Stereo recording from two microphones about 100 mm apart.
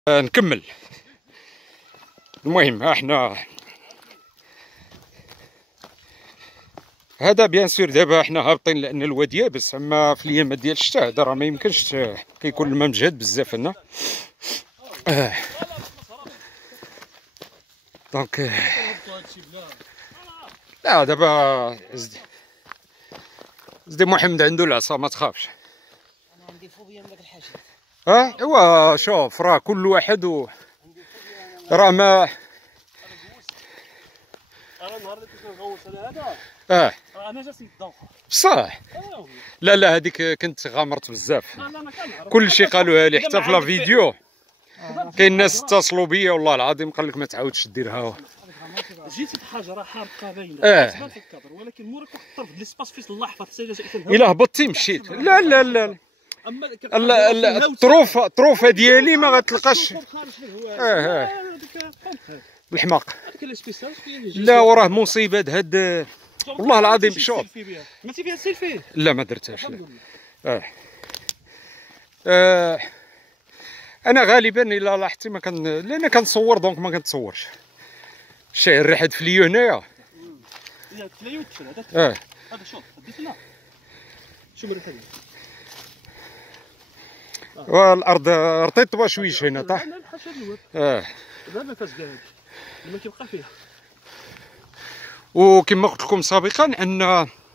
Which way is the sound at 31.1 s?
20° left (ahead or behind).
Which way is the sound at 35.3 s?
10° left (ahead or behind).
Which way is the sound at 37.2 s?
20° right (ahead or behind).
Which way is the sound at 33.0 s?
10° left (ahead or behind).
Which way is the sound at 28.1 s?
30° left (ahead or behind).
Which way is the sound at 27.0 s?
Centre (ahead or behind).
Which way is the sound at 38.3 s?
5° right (ahead or behind).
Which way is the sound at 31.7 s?
30° left (ahead or behind).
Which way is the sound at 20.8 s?
35° left (ahead or behind).